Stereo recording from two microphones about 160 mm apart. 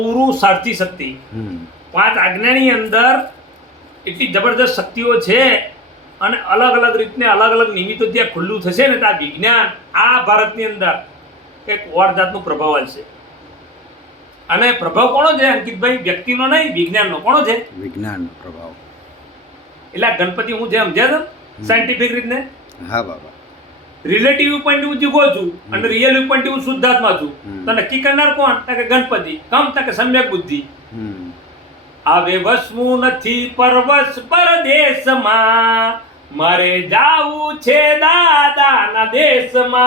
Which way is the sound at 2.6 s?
15° right (ahead or behind).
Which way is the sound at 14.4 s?
10° right (ahead or behind).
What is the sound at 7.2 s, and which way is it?
A man's voice, 20° right (ahead or behind).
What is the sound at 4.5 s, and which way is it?
A man's voice, 15° right (ahead or behind).